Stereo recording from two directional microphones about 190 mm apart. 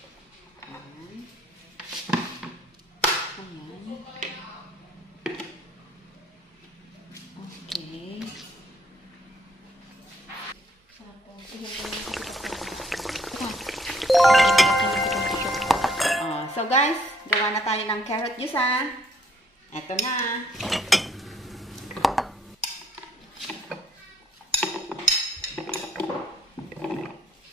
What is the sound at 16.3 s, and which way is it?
Dishes, 35° left (ahead or behind).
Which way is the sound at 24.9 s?
5° left (ahead or behind).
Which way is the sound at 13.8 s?
Centre (ahead or behind).